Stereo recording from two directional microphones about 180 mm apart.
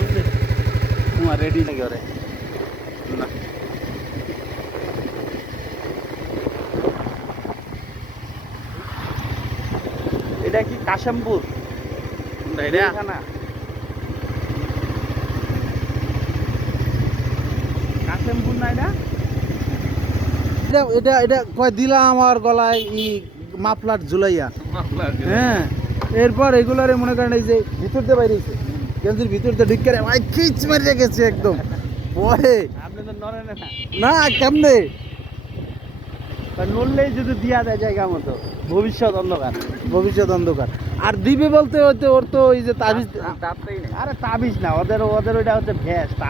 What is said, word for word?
তোমার রেডি নাকি ওরে না এটা কি কাশিমপুর এটা না কাশিমপুর না এটা এটা এটা কয় দিলাম আমার গলায় ই মাফলার ঝুলাইয়া হ্যাঁ এরপর এগুলারে মনে করেন এই যে ভিতর দিয়ে বাইরেছে গেঞ্জির ভিতর দিয়ে ঢুকে ভাই খিচ মেরে গেছে একদম ভয়ে আপনি তো নড়েন না না কেমনে নড়লেই যদি দিয়া দেয় জায়গা মতো ভবিষ্যৎ অন্ধকার ভবিষ্যৎ অন্ধকার আর দিবে বলতে হয়তো ওর তো ওই যে তাবিজ আরে তাবিজ না ওদের ওদের ওইটা হচ্ছে ভ্যাস।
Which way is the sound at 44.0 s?
10° right (ahead or behind).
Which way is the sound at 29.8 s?
10° right (ahead or behind).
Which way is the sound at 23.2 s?
25° right (ahead or behind).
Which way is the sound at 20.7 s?
30° right (ahead or behind).